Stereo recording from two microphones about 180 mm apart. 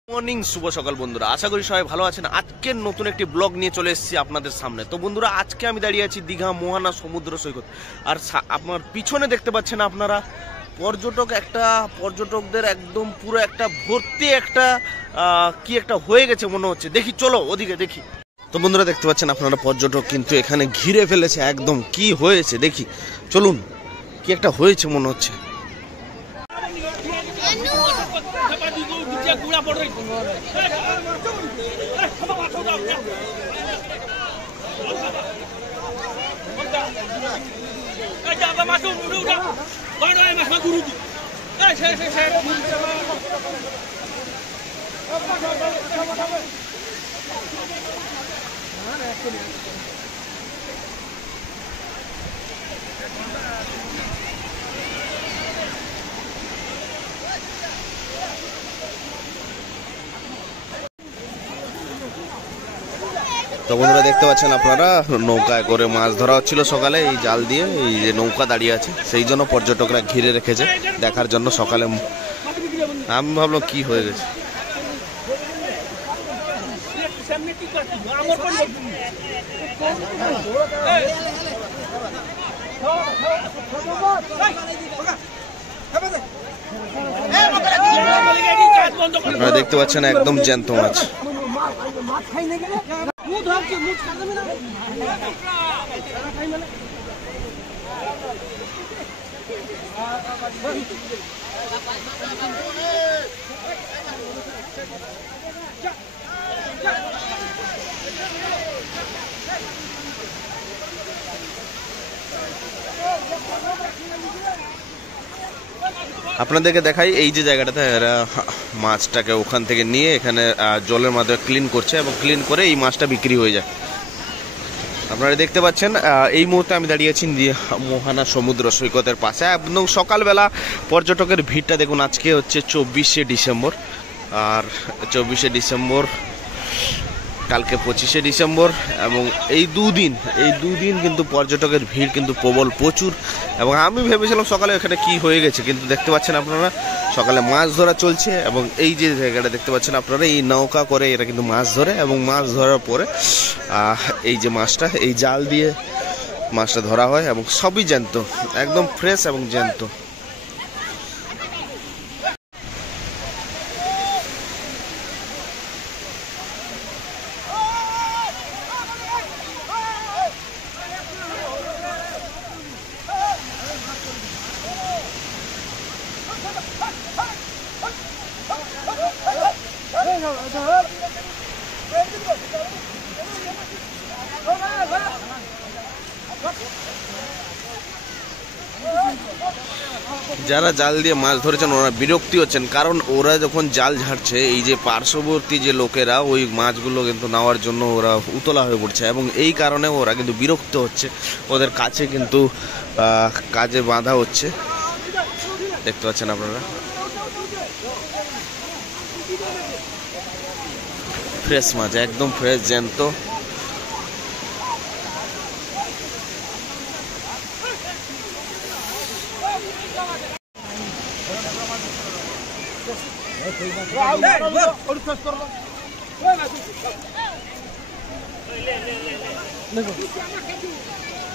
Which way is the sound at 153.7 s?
Centre (ahead or behind).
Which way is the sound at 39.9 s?
55° right (ahead or behind).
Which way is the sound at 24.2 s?
25° right (ahead or behind).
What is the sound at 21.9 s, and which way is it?
Speech, centre (ahead or behind).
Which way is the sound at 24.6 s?
5° right (ahead or behind).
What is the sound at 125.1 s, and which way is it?
Speech, 10° right (ahead or behind).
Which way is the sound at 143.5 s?
5° right (ahead or behind).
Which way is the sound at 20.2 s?
10° left (ahead or behind).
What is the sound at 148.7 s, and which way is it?
Speech, 5° right (ahead or behind).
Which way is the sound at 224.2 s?
45° right (ahead or behind).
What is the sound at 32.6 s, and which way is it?
Speech, 40° right (ahead or behind).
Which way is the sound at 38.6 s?
30° right (ahead or behind).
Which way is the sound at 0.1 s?
5° right (ahead or behind).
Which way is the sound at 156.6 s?
Centre (ahead or behind).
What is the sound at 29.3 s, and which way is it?
Speech, 40° right (ahead or behind).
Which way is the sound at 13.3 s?
5° right (ahead or behind).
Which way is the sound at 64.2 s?
60° left (ahead or behind).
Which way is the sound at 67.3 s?
30° right (ahead or behind).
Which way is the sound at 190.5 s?
5° left (ahead or behind).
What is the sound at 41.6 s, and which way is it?
Speech, 70° right (ahead or behind).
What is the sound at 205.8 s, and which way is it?
Speech, 5° right (ahead or behind).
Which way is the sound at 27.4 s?
60° right (ahead or behind).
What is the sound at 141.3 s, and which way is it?
Speech, 15° left (ahead or behind).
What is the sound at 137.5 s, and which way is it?
Speech, 10° right (ahead or behind).